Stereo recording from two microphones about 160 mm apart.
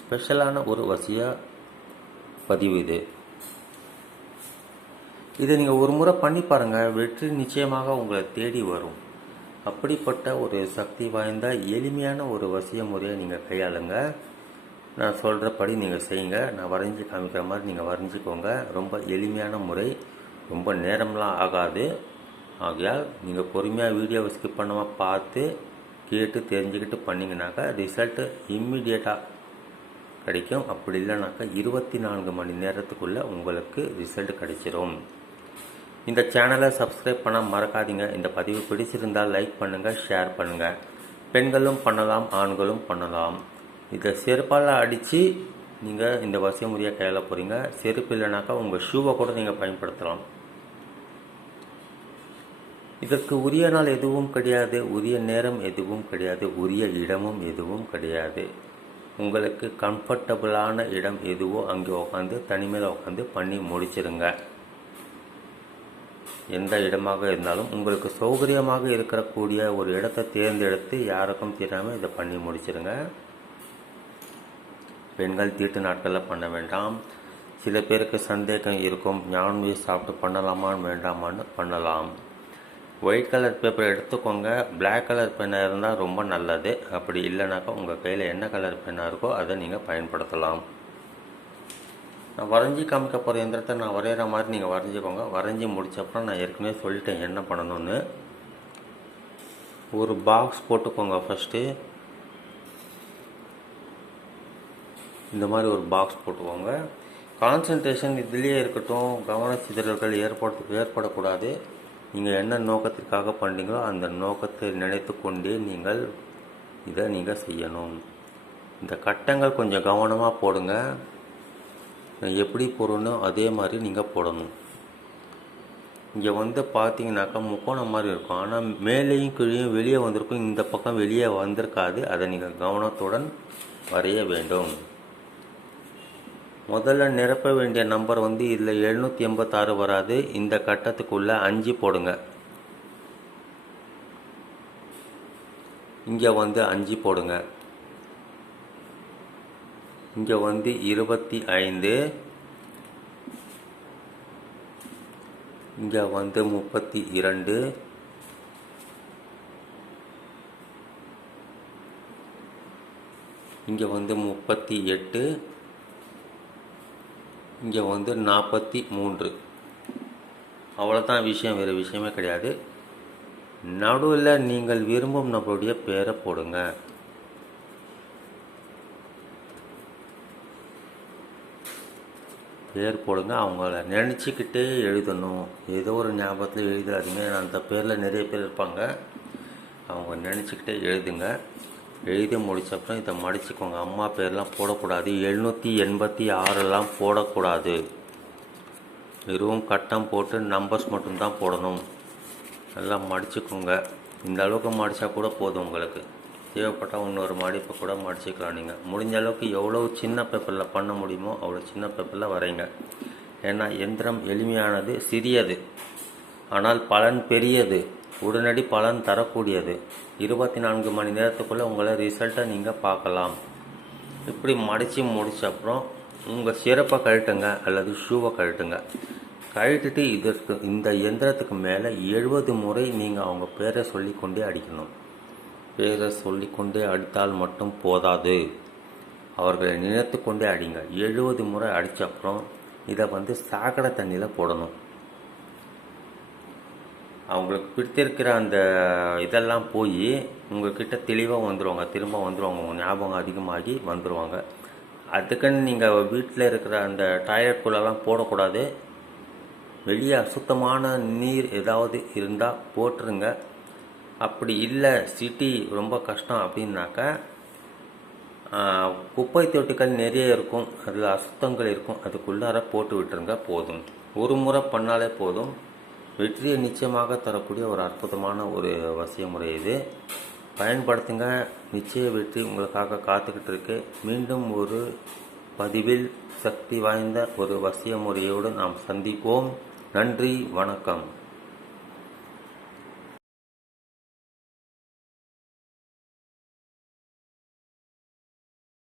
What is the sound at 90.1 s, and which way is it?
Speech, 15° left (ahead or behind).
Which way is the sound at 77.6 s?
15° right (ahead or behind).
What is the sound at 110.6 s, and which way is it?
Speech, 20° left (ahead or behind).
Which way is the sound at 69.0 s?
20° right (ahead or behind).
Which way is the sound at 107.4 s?
5° left (ahead or behind).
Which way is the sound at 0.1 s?
25° right (ahead or behind).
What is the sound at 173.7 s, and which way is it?
A man's voice, 10° left (ahead or behind).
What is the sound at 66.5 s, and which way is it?
A man's voice, 5° right (ahead or behind).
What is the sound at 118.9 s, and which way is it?
Speech, 5° left (ahead or behind).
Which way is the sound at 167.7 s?
30° left (ahead or behind).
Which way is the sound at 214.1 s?
20° right (ahead or behind).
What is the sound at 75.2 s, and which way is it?
Speech, 15° right (ahead or behind).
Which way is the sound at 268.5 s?
10° right (ahead or behind).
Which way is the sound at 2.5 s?
35° right (ahead or behind).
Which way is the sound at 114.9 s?
15° left (ahead or behind).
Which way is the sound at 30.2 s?
15° right (ahead or behind).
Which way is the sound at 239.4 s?
25° right (ahead or behind).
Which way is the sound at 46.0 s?
10° right (ahead or behind).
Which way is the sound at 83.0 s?
Centre (ahead or behind).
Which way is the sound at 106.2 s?
10° right (ahead or behind).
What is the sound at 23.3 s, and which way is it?
A man's voice, 10° right (ahead or behind).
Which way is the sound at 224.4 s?
Centre (ahead or behind).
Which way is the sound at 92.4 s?
15° left (ahead or behind).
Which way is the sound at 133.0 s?
20° left (ahead or behind).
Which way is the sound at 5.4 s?
20° right (ahead or behind).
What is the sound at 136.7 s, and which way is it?
Speech, 15° left (ahead or behind).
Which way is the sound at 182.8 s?
10° left (ahead or behind).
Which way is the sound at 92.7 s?
Centre (ahead or behind).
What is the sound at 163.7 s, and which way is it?
A man's voice, 35° left (ahead or behind).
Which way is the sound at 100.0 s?
20° left (ahead or behind).